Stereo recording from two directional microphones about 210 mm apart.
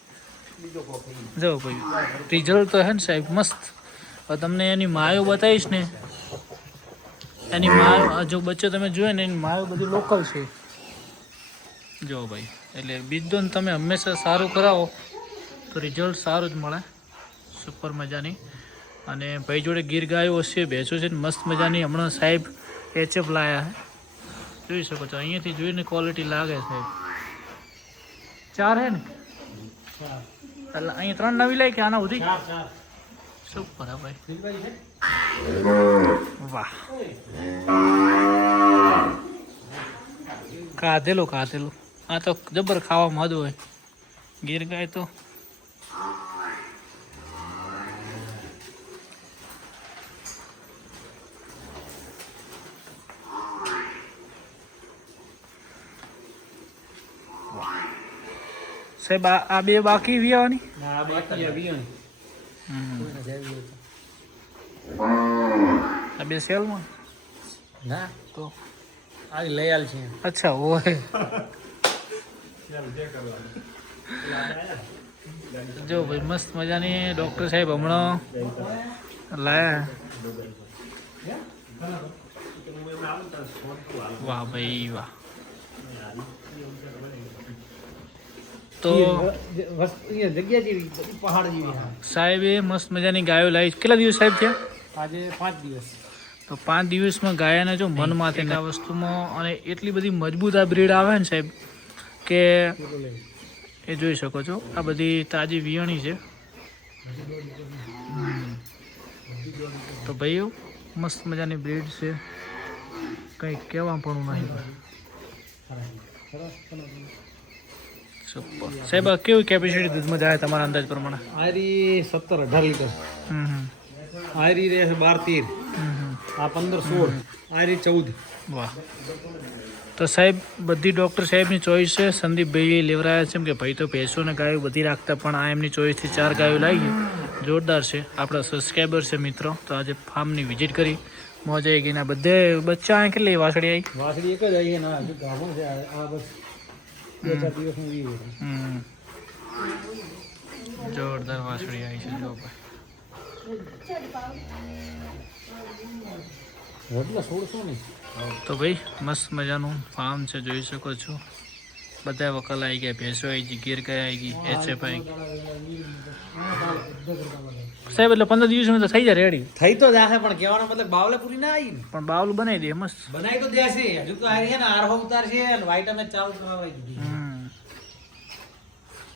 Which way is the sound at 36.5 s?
10° right (ahead or behind).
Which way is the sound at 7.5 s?
Centre (ahead or behind).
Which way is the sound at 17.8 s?
5° right (ahead or behind).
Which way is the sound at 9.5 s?
20° right (ahead or behind).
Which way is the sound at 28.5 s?
Centre (ahead or behind).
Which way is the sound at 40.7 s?
10° right (ahead or behind).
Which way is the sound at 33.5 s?
5° right (ahead or behind).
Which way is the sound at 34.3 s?
15° left (ahead or behind).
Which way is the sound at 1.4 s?
10° right (ahead or behind).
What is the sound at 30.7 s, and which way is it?
A man's voice, 10° right (ahead or behind).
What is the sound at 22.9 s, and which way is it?
A man's voice, 10° right (ahead or behind).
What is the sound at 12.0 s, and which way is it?
Speech, 5° right (ahead or behind).